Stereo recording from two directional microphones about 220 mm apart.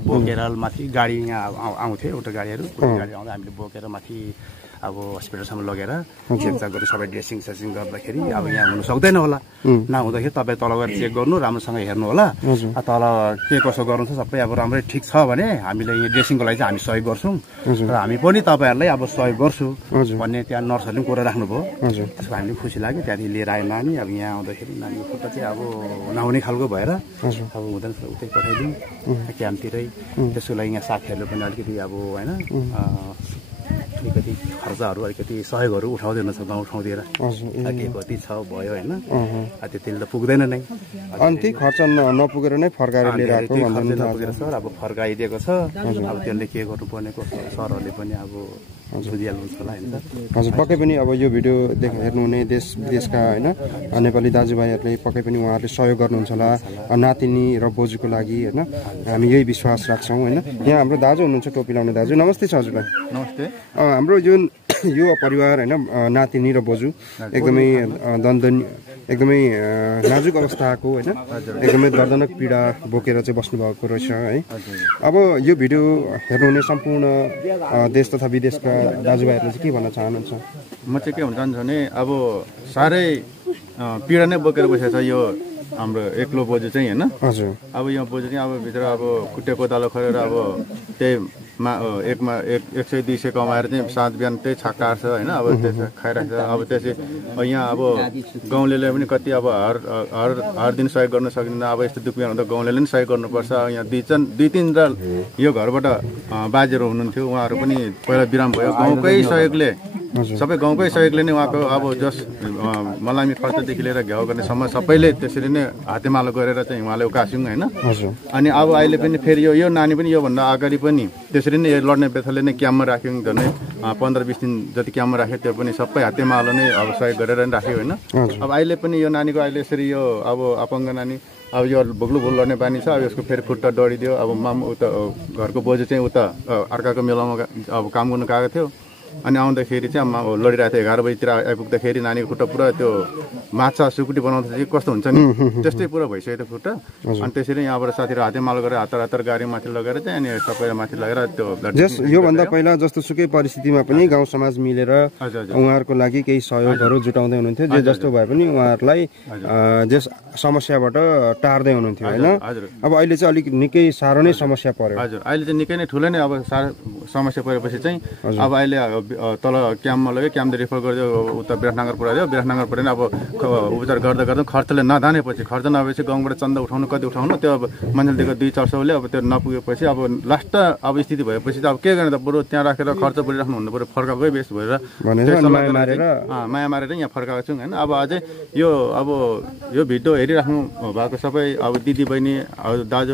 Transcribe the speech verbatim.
बोकेर माथि गाडी यहाँ आउँथ्यो एउटा गाडीहरू कुनै गाडी आउँदा हामीले बोकेर माथि अब हस्पिटलसम्म लगेर चेकचाक गरी सबै ड्रेसिङ सेसिङ गर्दाखेरि अब यहाँ हुनु सक्दैन होला नहुँदाखेरि तपाईँ तल गएर चेक गर्नु राम्रोसँग हेर्नु होला तल के कसो गर्नु छ सबै अब राम्रै ठिक छ भने हामीले यो ड्रेसिङको लागि चाहिँ हामी सहयोग गर्छौँ र हामी पनि तपाईँहरूलाई अब सहयोग गर्छु भन्ने त्यहाँ नर्सहरूले पनि कुरा राख्नुभयो त्यसको हामीले खुसी लाग्यो त्यहाँदेखि लिएर आयो नानी अब यहाँ आउँदाखेरि नानीको खुट्टा चाहिँ अब नहुने खालको भएर अब हुँदैन उतै पठाइदिउँ क्याम्पतिरै त्यसको लागि यहाँ साथीहरूले पनि अलिकति अब होइन अलिकति खर्चहरू अलिकति सहयोगहरू उठाउँदैन छ गाउँ ठाउँतिर के कति छ भयो होइन त्यतिले त पुग्दैन नै अनि त्यही खर्च नपुगेर नै फर्काएर लिएर आएको नपुगेर सर अब फर्काइदिएको छ अब त्यसले के गर्नुपर्नेको सरहरूले पनि अब बुझिहाल्नुहुन्छ होला होइन हजुर पक्कै पनि अब यो भिडियो देख हेर्नुहुने देश विदेशका होइन नेपाली दाजुभाइहरूले पक्कै पनि उहाँहरूले सहयोग गर्नुहुन्छ होला नातिनी र बोजूको लागि होइन हामी यही विश्वास राख्छौँ होइन यहाँ हाम्रो दाजु हुनुहुन्छ टोपी लाउने दाजु नमस्ते छ हजुरलाई नमस्ते हाम्रो जुन यो परिवार होइन नातिनी र बोजू एकदमै दन्दन एकदमै नाजुक अवस्थाको होइन एकदमै दर्दनक पीडा बोकेर चाहिँ बस्नुभएको रहेछ है अब यो भिडियो हेर्नुहुने सम्पूर्ण देश तथा विदेशका दाजुभाइहरूले चाहिँ के भन्न चाहनुहुन्छ म चाहिँ के भन्न चाहन्छु भने अब साह्रै पीडा नै बोकेर बसेको छ यो हाम्रो एक्लो बोजू चाहिँ होइन हजुर अब यो बोजू चाहिँ अब भित्र अब खुट्टे कोदालो खरेर अब त्यही मा एकमा एक एक सय दुई सय कमाएर चाहिँ साँझ बिहान त्यही छाक काट्छ होइन अब त्यसो खाइरहेको छ अब त्यसै यहाँ अब गाउँलेले पनि कति अब हर हर हर दिन सहयोग गर्न सकिँदैन अब यस्तो दुख बिहान हुँदा गाउँलेले पनि सहयोग गर्नुपर्छ यहाँ दुई चार दुई तिनवटा यो घरबाट बाजेहरू हुनुहुन्थ्यो उहाँहरू पनि पहिला बिराम भयो गाउँकै सहयोगले सबै गाउँकै सहयोगले नै उहाँको अब जस मलामी खर्चदेखि लिएर घाउ गर्ने समय सबैले त्यसरी नै हातेमालो गरेर चाहिँ उहाँले उकास्यौँ होइन अनि अब अहिले पनि फेरि यो यो नानी पनि योभन्दा अगाडि पनि त्यसरी नै लड्ने बेथाले नै क्याम्पमा राख्यौँ झन् पन्ध्र बिस दिन जति क्याम्पमा राख्यो त्यो पनि सबै हातेमालो नै अब सहयोग गरेर नै राख्यो होइन अब अहिले पनि यो नानीको अहिले यसरी यो अब अपाङ्ग नानी अब यो भोग्लु भोल लड्ने बानी छ अब यसको फेरि खुट्टा डढिदियो अब माम उता घरको बोजू चाहिँ उता अर्काको मेलामा अब काम गर्नु गएको थियो अनि आउँदाखेरि चाहिँ लडिरहेको थियो एघार बजीतिर आइपुग्दाखेरि नानीको खुट्टा पुरा त्यो माछा सुकुटी बनाउँदा चाहिँ कस्तो हुन्छ नि त्यस्तै पुरा भइसक्यो त्यो खुट्टा अनि त्यसरी यहाँबाट साथीहरू हातेमालो गरेर हतार हतार गाडी माथि लगेर चाहिँ अनि सबैलाई माथि लगेर त्यो योभन्दा पहिला जस्तो सुकै परिस्थितिमा पनि गाउँ समाज मिलेर उहाँहरूको लागि केही सहयोगहरू जुटाउँदै हुनुहुन्थ्यो जे जस्तो भए पनि उहाँहरूलाई जस समस्याबाट टार्दै हुनुहुन्थ्यो होइन अब अहिले चाहिँ अलिक निकै साह्रो नै समस्या पर्यो हजुर अहिले चाहिँ निकै नै ठुलो नै अब साह्रो समस्या परेपछि चाहिँ अब अहिले तल क्याम्पमा लग्यो क्याम्पले रेफर गरिदियो उता विराटनगर पुऱ्याइदियो विराटनगर पुऱ्याएर अब उपचार गर्दा गर्दा खर्चले नधानेपछि खर्च नभएपछि गाउँबाट चन्दा उठाउनु कति उठाउनु त्यो अब मान्छेले दिएको दुई चार सौले अब त्यो नपुगेपछि अब लास्ट अब स्थिति भएपछि अब के गर्ने त बरु त्यहाँ राखेर खर्च बढिराख्नु भन्नु पऱ्यो फर्काएकै बेस भएर माया मारेर यहाँ फर्काएको छौँ होइन अब अझै यो अब यो भिडियो हेरिराख्नु भएको सबै अब दिदी बहिनी दाजु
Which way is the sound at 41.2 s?
50° left (ahead or behind).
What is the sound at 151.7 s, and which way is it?
Speech, 50° left (ahead or behind).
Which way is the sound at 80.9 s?
Centre (ahead or behind).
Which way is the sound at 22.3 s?
10° left (ahead or behind).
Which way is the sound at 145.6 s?
Centre (ahead or behind).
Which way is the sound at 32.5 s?
50° left (ahead or behind).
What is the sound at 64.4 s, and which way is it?
Speech, 45° left (ahead or behind).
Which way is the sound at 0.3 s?
5° left (ahead or behind).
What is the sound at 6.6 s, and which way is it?
Speech, 5° left (ahead or behind).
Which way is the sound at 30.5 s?
5° left (ahead or behind).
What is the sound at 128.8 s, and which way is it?
Speech, centre (ahead or behind).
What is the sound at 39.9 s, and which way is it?
Speech, 10° left (ahead or behind).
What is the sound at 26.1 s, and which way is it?
Speech, 10° left (ahead or behind).